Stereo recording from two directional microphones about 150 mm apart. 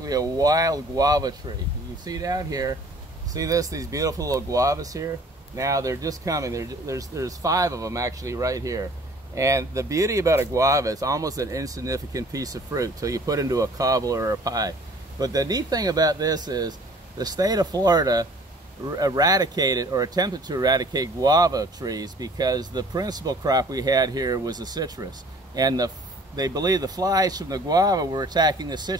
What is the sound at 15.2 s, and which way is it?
Speech, 25° right (ahead or behind).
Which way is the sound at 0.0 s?
25° right (ahead or behind).